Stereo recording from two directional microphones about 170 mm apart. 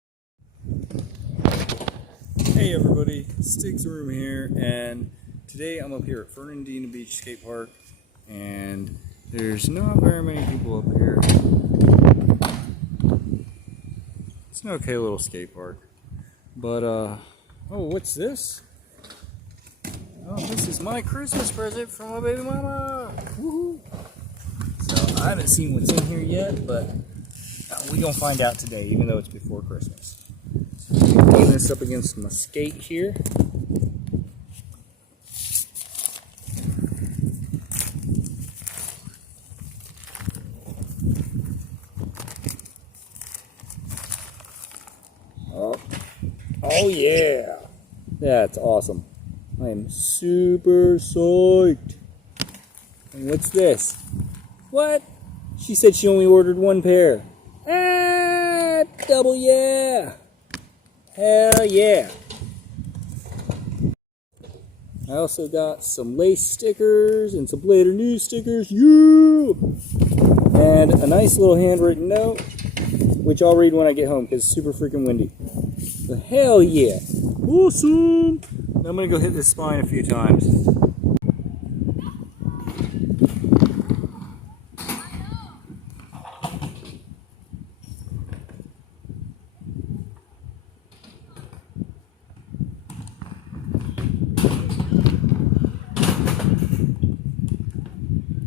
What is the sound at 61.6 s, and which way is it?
Speech, 20° left (ahead or behind).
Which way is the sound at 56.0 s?
30° left (ahead or behind).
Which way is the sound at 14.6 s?
10° left (ahead or behind).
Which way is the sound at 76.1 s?
25° left (ahead or behind).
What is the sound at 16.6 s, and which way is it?
Speech, 35° left (ahead or behind).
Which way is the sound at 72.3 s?
50° right (ahead or behind).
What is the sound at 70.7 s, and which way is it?
Speech, 25° left (ahead or behind).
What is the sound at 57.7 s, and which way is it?
Baby cry, 25° left (ahead or behind).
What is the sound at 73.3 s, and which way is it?
Speech, 25° left (ahead or behind).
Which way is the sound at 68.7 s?
30° left (ahead or behind).